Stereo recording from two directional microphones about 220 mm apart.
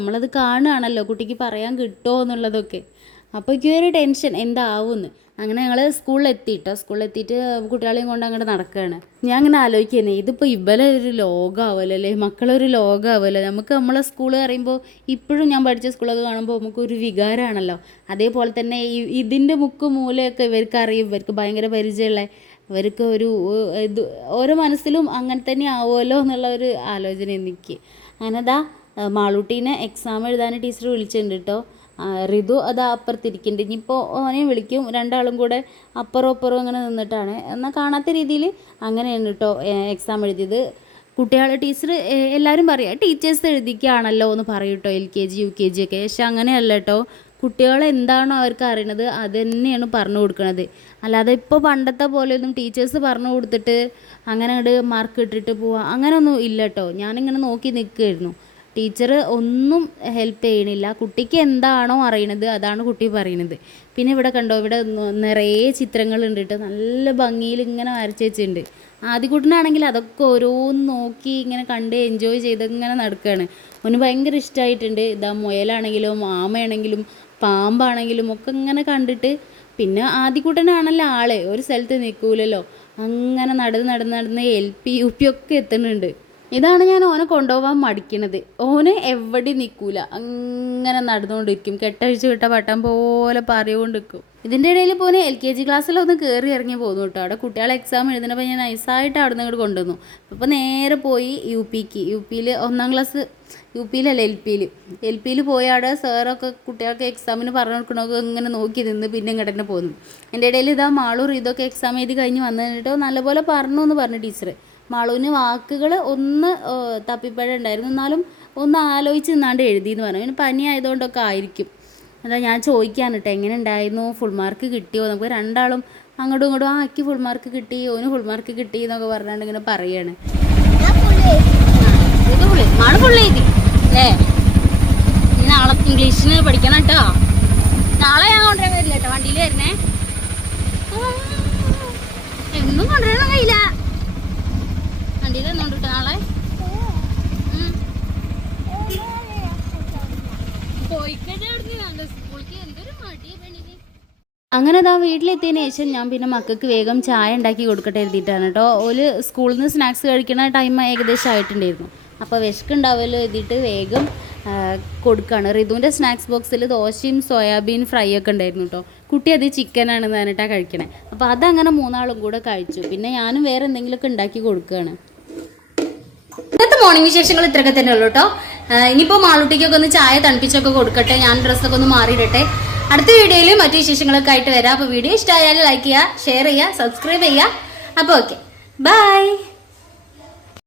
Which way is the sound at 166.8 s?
40° left (ahead or behind).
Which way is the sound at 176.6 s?
15° right (ahead or behind).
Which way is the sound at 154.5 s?
35° left (ahead or behind).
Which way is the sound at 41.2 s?
45° left (ahead or behind).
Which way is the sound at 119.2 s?
25° left (ahead or behind).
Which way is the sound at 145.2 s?
10° left (ahead or behind).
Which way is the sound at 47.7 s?
40° left (ahead or behind).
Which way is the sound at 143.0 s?
10° left (ahead or behind).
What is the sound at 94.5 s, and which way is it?
A woman's voice, 20° left (ahead or behind).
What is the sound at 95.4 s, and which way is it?
A woman's voice, 20° left (ahead or behind).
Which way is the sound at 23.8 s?
30° left (ahead or behind).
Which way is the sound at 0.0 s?
30° left (ahead or behind).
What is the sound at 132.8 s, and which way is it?
Speech, 10° left (ahead or behind).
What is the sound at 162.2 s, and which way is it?
A woman's voice, 30° left (ahead or behind).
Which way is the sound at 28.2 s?
25° left (ahead or behind).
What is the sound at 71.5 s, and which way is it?
A woman's voice, 35° left (ahead or behind).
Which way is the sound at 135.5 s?
5° left (ahead or behind).